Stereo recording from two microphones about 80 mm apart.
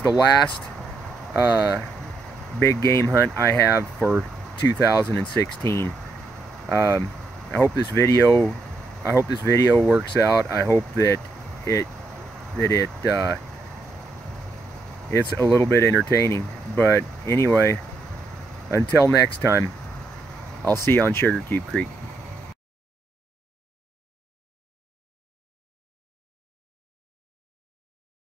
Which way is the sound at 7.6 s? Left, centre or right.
Left.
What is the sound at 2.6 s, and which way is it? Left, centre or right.
Speech, left.